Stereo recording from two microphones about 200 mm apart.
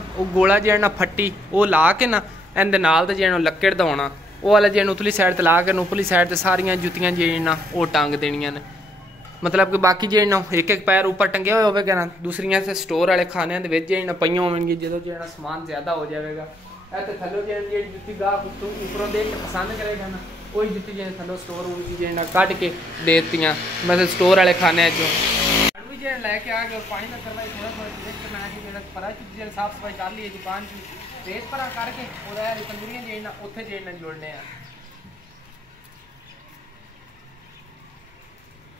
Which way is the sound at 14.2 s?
25° right (ahead or behind).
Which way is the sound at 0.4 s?
10° right (ahead or behind).